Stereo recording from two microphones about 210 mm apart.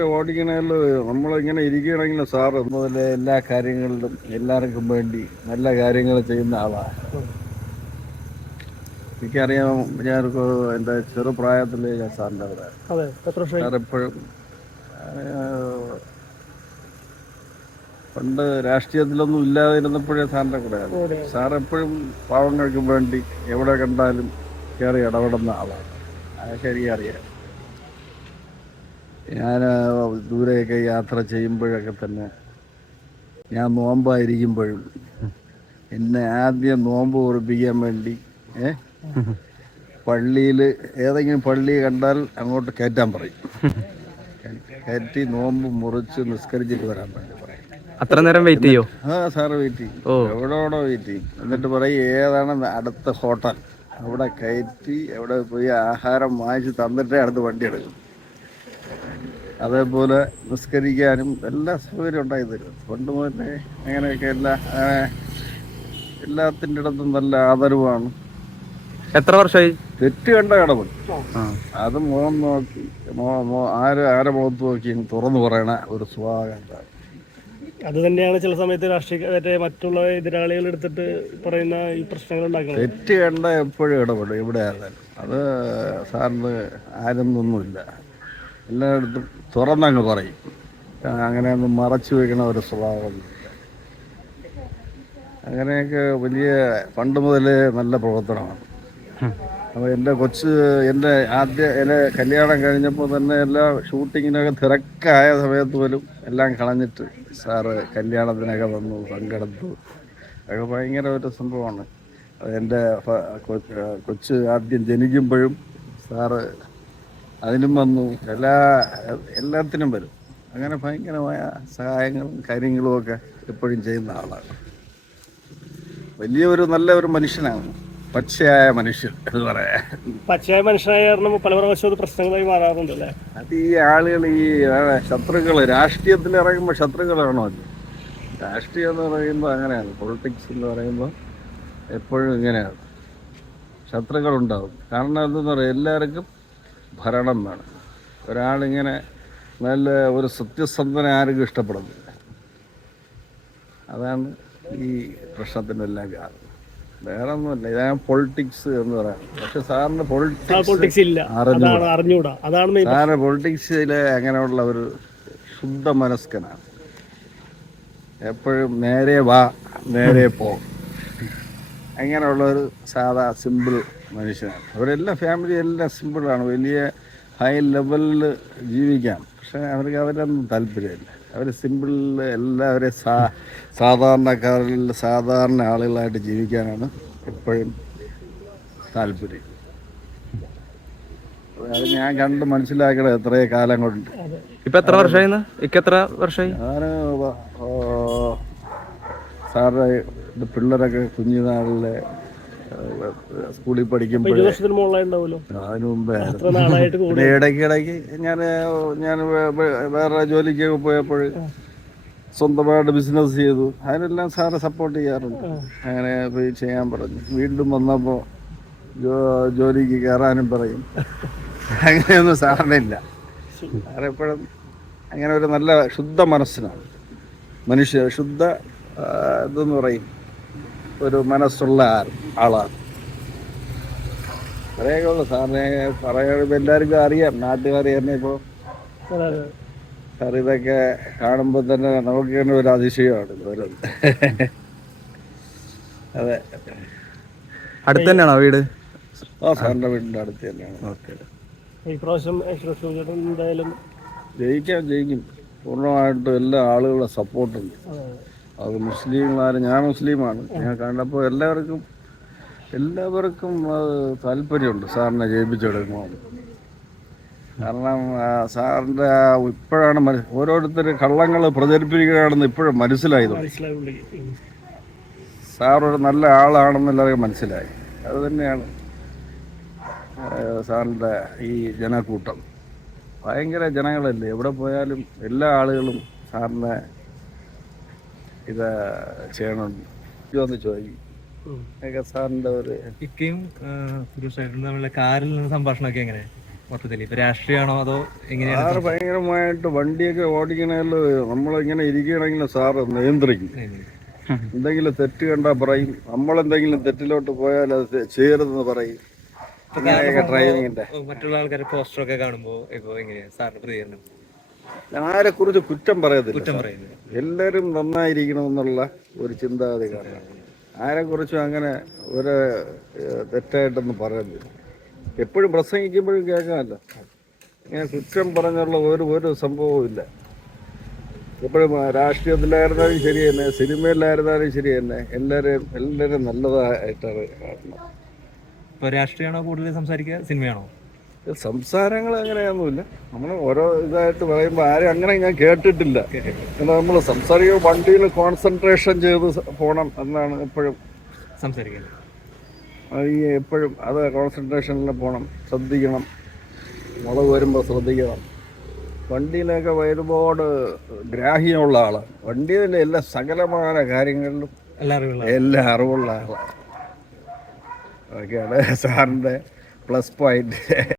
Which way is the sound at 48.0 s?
5° right (ahead or behind).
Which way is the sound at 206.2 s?
30° left (ahead or behind).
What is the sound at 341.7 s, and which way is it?
Speech, 10° left (ahead or behind).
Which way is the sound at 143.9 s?
5° left (ahead or behind).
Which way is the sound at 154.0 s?
5° left (ahead or behind).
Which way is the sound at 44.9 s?
Centre (ahead or behind).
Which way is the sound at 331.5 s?
15° left (ahead or behind).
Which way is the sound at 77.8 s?
35° left (ahead or behind).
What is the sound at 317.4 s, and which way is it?
Speech, 10° left (ahead or behind).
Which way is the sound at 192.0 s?
5° left (ahead or behind).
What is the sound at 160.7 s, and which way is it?
Speech, 40° left (ahead or behind).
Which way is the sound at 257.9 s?
25° left (ahead or behind).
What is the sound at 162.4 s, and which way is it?
Speech, 40° left (ahead or behind).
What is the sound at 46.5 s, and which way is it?
Speech, 5° left (ahead or behind).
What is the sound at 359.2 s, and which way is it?
A man's voice, 10° left (ahead or behind).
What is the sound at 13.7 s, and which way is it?
Speech, 5° left (ahead or behind).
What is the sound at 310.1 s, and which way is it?
Speech, 10° left (ahead or behind).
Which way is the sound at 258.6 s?
5° left (ahead or behind).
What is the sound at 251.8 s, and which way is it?
Speech, 25° left (ahead or behind).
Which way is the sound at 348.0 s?
10° left (ahead or behind).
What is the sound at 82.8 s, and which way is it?
Speech, 5° left (ahead or behind).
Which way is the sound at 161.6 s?
35° left (ahead or behind).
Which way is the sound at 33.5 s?
Centre (ahead or behind).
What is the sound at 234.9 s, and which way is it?
Speech, 5° left (ahead or behind).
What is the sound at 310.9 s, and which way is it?
Speech, 60° left (ahead or behind).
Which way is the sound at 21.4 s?
5° left (ahead or behind).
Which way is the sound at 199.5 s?
15° left (ahead or behind).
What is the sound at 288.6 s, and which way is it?
Speech, centre (ahead or behind).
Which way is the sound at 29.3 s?
5° left (ahead or behind).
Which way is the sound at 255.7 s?
5° left (ahead or behind).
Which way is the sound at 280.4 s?
5° left (ahead or behind).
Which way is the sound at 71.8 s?
10° left (ahead or behind).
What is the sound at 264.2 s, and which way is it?
Speech, 15° left (ahead or behind).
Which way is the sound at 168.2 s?
5° left (ahead or behind).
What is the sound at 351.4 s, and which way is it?
Speech, 60° left (ahead or behind).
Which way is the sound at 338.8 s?
60° left (ahead or behind).